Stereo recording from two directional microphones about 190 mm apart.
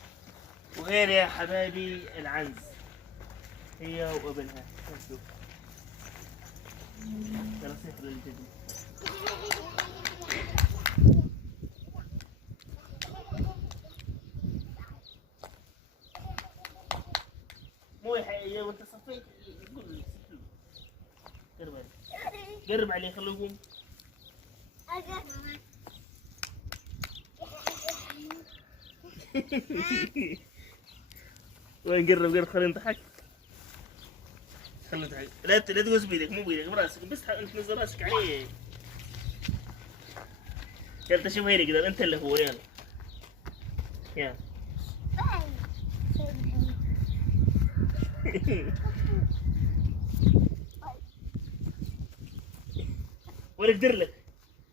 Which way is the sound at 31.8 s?
30° left (ahead or behind).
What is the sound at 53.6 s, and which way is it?
Speech, 50° right (ahead or behind).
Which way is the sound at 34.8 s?
55° right (ahead or behind).